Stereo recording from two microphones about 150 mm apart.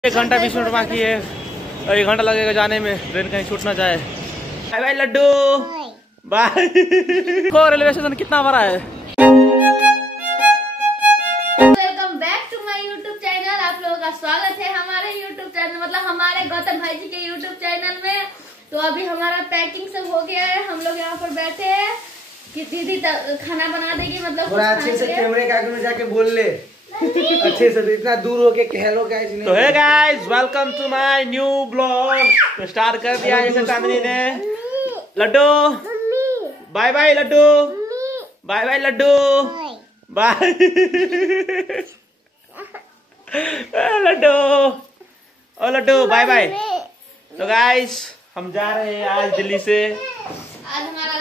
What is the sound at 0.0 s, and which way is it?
Speech, 5° left (ahead or behind).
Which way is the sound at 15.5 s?
10° right (ahead or behind).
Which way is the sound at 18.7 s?
10° right (ahead or behind).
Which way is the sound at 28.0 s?
40° right (ahead or behind).